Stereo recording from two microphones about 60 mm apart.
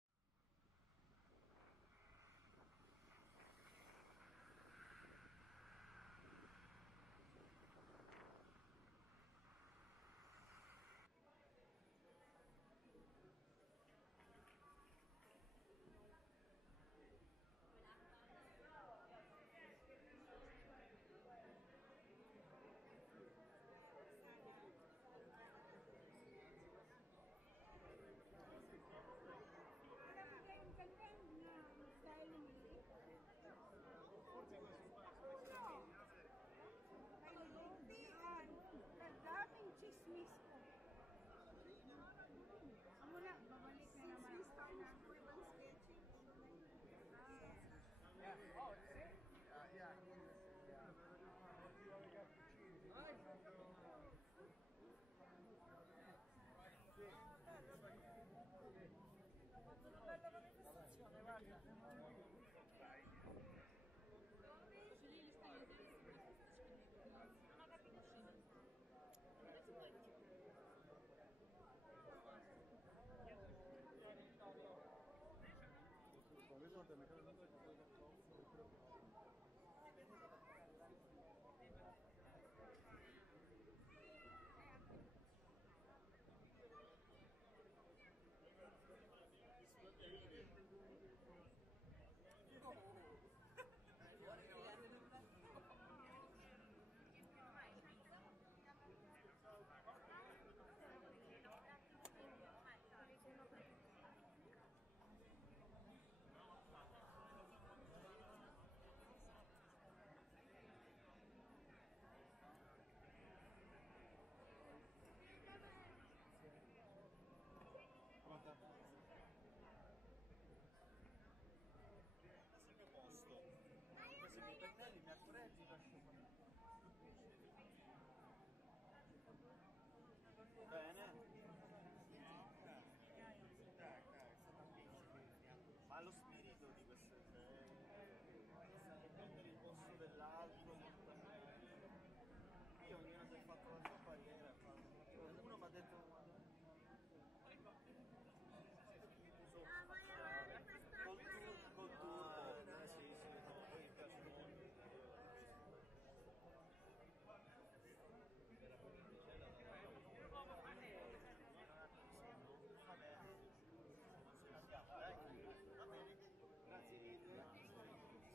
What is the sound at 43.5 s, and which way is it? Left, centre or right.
Chatter, right.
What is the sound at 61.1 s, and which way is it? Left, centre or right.
Chatter, centre.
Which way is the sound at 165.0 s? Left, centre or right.
Right.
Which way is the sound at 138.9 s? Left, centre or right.
Right.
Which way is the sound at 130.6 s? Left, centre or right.
Right.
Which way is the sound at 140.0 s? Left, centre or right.
Right.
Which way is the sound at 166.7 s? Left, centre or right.
Right.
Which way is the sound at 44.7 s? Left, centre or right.
Centre.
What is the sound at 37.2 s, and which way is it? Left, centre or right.
Chatter, right.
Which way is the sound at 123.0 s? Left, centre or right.
Right.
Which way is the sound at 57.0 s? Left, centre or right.
Right.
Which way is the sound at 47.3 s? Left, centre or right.
Centre.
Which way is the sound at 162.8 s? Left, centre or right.
Right.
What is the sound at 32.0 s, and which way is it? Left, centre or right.
Chatter, right.